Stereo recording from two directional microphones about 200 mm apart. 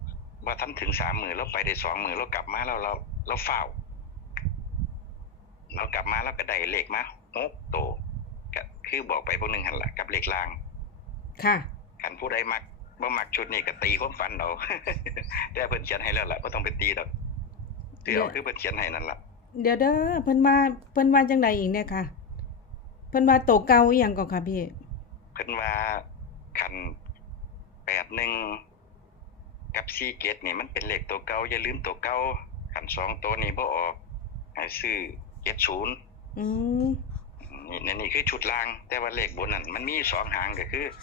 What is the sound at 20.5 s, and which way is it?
Speech, 45° left (ahead or behind).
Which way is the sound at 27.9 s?
50° left (ahead or behind).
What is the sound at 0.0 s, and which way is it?
A man's voice, 50° left (ahead or behind).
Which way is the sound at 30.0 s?
50° left (ahead or behind).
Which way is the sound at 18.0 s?
50° left (ahead or behind).